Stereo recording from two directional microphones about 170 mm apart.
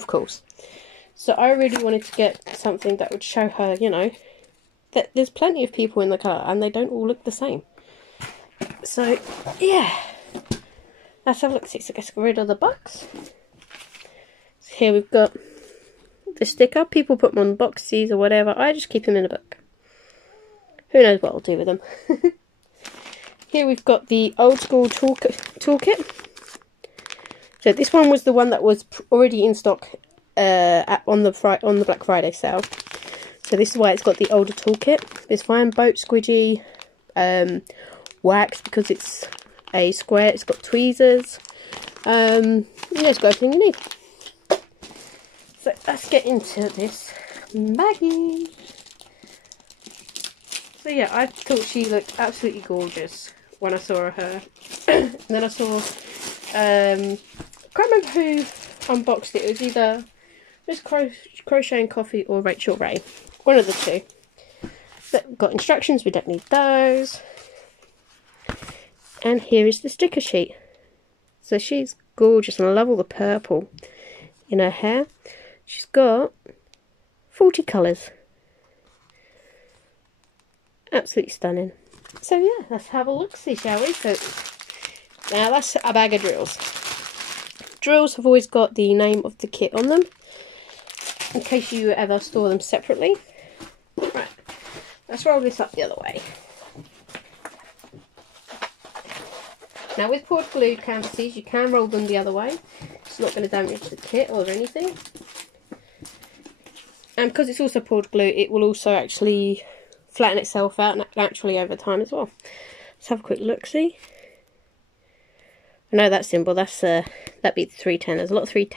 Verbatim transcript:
of course. So I really wanted to get something that would show her, you know, that there's plenty of people in the colour and they don't all look the same. So, yeah. Let's have a look. So let's get rid of the box. So here we've got the sticker. People put them on boxes or whatever. I just keep them in a book. Who knows what I'll do with them. Here we've got the old school tool toolkit. So this one was the one that was already in stock uh, at, on the fri on the Black Friday sale. So this is why it's got the older toolkit. It's fine, boat squidgy, um, wax because it's a square. It's got tweezers. Um, yeah, it's got everything you need. So let's get into this baggie. So yeah, I thought she looked absolutely gorgeous when I saw her. And then I saw, um, I can't remember who unboxed it. It was either Miss Cro Crochet and Coffee or Rachel Ray. One of the two. But we've got instructions, we don't need those. And here is the sticker sheet. So she's gorgeous and I love all the purple in her hair. She's got forty colours. Absolutely stunning. So yeah, let's have a look-see, shall we? So now that's a bag of drills. Drills have always got the name of the kit on them, in case you ever store them separately. Right, let's roll this up the other way. Now with poured glued canvases, you can roll them the other way. It's not going to damage the kit or anything. And because it's also poured glue, it will also actually flatten itself out naturally over time as well. Let's have a quick look, see. I know that symbol, that's uh, that'd be the three ten. There's a lot of three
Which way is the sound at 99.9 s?
40° left (ahead or behind).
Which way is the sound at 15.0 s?
25° left (ahead or behind).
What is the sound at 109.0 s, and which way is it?
Speech, 20° left (ahead or behind).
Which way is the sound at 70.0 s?
10° left (ahead or behind).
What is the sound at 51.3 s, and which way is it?
Speech, 40° left (ahead or behind).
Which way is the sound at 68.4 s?
5° right (ahead or behind).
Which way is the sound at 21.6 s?
55° left (ahead or behind).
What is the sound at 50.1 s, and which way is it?
Crumpling, 35° left (ahead or behind).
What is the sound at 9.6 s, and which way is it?
Speech, 45° left (ahead or behind).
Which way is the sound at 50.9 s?
60° left (ahead or behind).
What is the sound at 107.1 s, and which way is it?
Speech, 55° left (ahead or behind).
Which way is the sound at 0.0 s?
25° left (ahead or behind).